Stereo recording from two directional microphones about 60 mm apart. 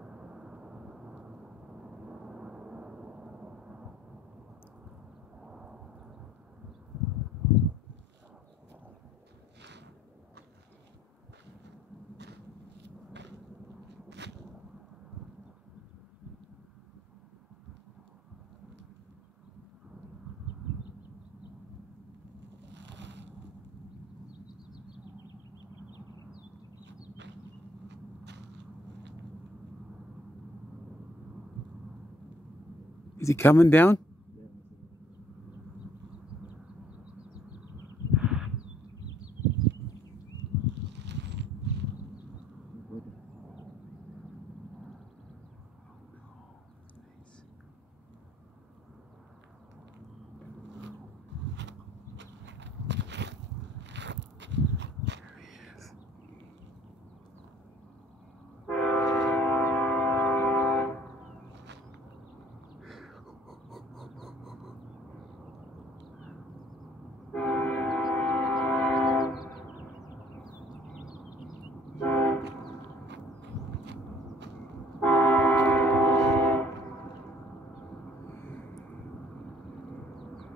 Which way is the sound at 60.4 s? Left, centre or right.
Left.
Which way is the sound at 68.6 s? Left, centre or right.
Centre.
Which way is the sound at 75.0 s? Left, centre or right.
Left.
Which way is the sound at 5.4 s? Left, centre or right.
Centre.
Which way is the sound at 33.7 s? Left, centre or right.
Left.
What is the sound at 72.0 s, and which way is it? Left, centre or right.
Train, left.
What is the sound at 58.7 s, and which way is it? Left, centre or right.
Train, centre.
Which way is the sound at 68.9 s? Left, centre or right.
Centre.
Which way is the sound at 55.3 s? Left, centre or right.
Centre.